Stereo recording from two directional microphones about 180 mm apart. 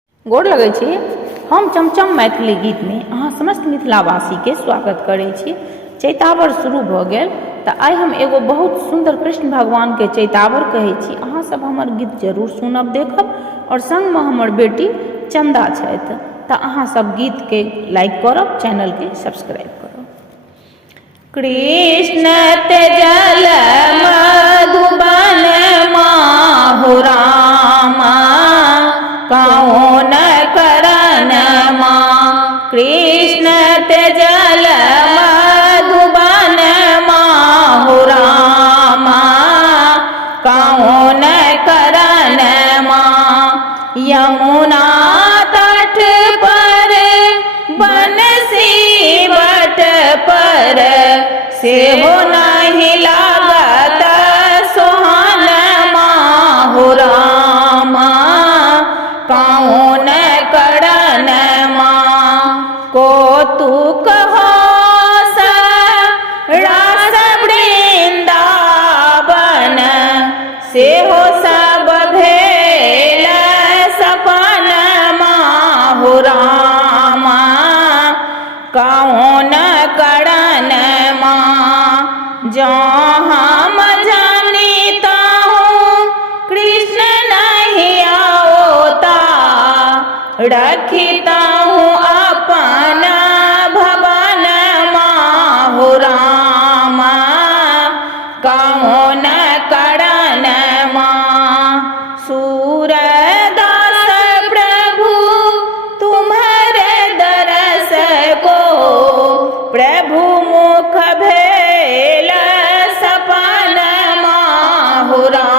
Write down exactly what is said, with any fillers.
गोर लगै छी। हम चमचम मैथिली गीत में अहाँ समस्त मिथिलावासी के स्वागत करै छी। चैतावर शुरू भ गेल तऽ आइ हम एगो बहुत सुंदर कृष्ण भगवान के चैतावर कहै छी। अहाँ सब हमर गीत जरूर सुनब देखब और संग में हमर बेटी चंदा छथि तऽ अहाँ सब गीत के लाइक करब, चैनल के सब्सक्राइब करब। कृष्ण तेजल मधुबन माहु रामा कौन करन माँ। कृष्ण तेजल मधुबन माहु रामा कौन करन माँ। यमुना तट पर बंसी बट पर सेहो नहीं लागत सोहन माहु रामा कौन करन माँ। कौतुक होस रास वृंदावन सेहो सब भेल सपन माहु रामा कौन करन माँ। जो हम जानता हूँ कृष्ण नहीं आओता रखता हूँ अपना भवन माहु रामा कौन करन माँ। सूरदास प्रभु तुम्हारे दरस को प्रभु मुख भेल सपन माहु रामा।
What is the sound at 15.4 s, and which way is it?
A woman's voice, 40° right (ahead or behind).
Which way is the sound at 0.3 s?
15° right (ahead or behind).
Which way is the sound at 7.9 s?
45° right (ahead or behind).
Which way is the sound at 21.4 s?
10° right (ahead or behind).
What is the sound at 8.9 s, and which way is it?
Speech, 10° right (ahead or behind).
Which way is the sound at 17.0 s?
50° right (ahead or behind).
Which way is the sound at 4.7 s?
45° right (ahead or behind).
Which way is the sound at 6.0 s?
15° right (ahead or behind).